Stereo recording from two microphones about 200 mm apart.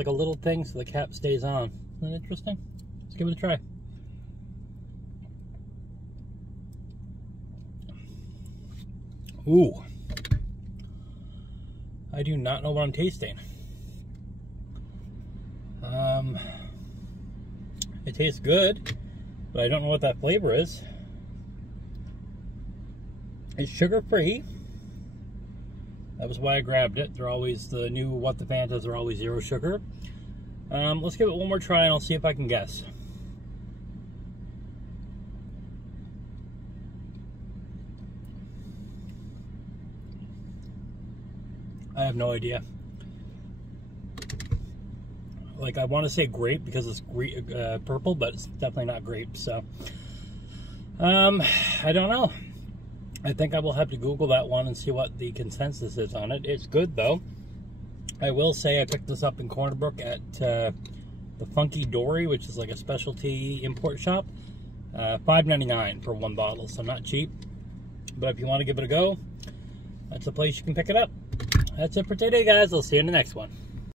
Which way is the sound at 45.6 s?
15° right (ahead or behind).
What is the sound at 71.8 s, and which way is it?
Speech, 15° right (ahead or behind).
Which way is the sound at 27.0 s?
15° right (ahead or behind).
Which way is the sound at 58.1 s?
15° right (ahead or behind).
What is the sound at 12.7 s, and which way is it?
Speech, 15° right (ahead or behind).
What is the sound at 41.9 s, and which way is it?
Speech, 15° right (ahead or behind).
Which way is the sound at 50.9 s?
15° right (ahead or behind).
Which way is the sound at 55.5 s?
15° right (ahead or behind).